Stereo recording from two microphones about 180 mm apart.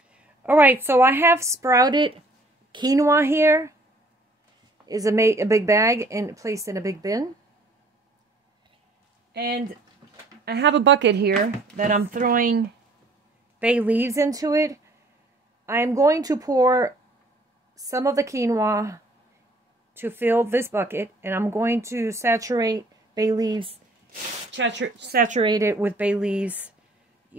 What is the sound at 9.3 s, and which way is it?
Speech, 55° right (ahead or behind).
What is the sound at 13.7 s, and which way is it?
Speech, 10° right (ahead or behind).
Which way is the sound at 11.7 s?
50° right (ahead or behind).